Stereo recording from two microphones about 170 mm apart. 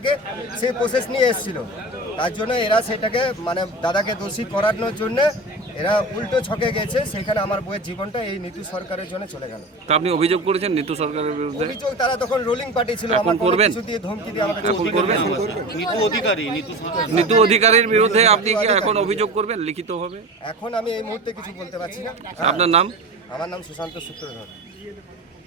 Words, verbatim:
সেই প্রসেস নিয়ে এসেছিল, তার জন্য এরা সেটাকে মানে দাদাকে দোষী করানোর জন্য এরা উল্টো ছকে গেছে। সেখানে আমার বইয়ের জীবনটা এই নীতু সরকারের জন্য চলে গেল। তা আপনি অভিযোগ করেছেন নীতু সরকারের বিরুদ্ধে? অভিযোগ তারা তখন রোলিং পার্টি ছিল, আমার কিছু দিয়ে ধমকি দিয়ে আমাকে করবেন। নীতু অধিকারী নীতু অধিকারীর বিরুদ্ধে আপনি কি এখন অভিযোগ করবেন লিখিতভাবে? এখন আমি এই মুহূর্তে কিছু বলতে পারছি না। আপনার নাম? আমার নাম সুশান্ত সূত্রধর।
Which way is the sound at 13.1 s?
40° right (ahead or behind).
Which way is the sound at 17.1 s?
40° right (ahead or behind).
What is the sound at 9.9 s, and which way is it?
A man's voice, 40° right (ahead or behind).